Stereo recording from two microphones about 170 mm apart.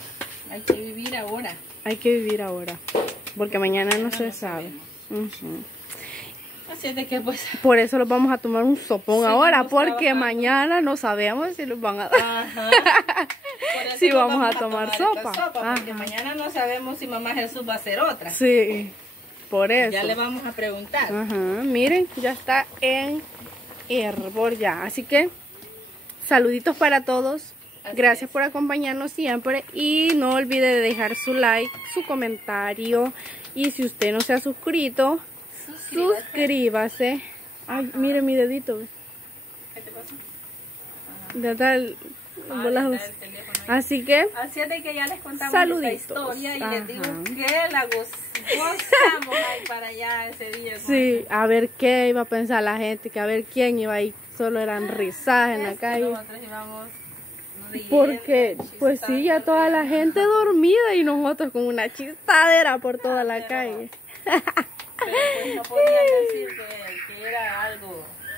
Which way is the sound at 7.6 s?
10° left (ahead or behind).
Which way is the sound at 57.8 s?
10° right (ahead or behind).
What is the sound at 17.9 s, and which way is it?
Speech, 10° left (ahead or behind).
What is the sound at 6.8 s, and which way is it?
A woman's voice, 25° left (ahead or behind).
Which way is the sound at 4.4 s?
5° left (ahead or behind).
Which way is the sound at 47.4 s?
10° left (ahead or behind).